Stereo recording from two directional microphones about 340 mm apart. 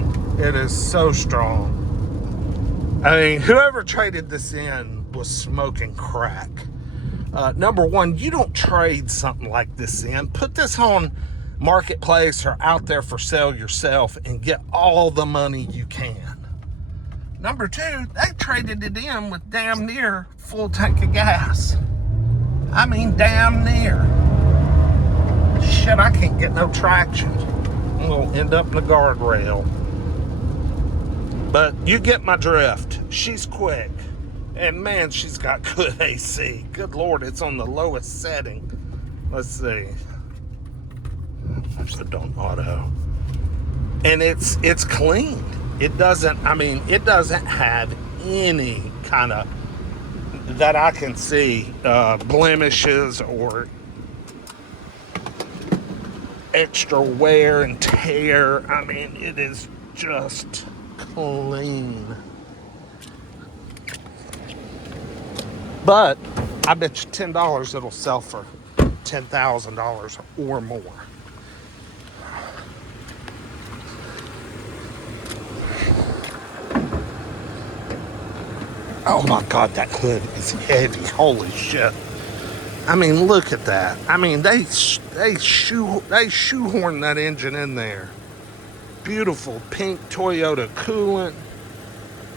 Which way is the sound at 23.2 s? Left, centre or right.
Centre.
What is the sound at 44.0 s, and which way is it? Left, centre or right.
Speech, right.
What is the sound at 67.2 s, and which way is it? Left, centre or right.
Speech, centre.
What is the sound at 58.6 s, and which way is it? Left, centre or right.
Speech, right.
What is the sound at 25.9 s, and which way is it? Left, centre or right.
A man's voice, centre.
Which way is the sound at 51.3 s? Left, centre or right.
Centre.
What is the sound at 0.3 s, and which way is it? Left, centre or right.
Speech, centre.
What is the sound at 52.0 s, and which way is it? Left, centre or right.
Speech, right.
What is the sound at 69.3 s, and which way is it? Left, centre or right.
Speech, centre.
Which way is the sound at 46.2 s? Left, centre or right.
Centre.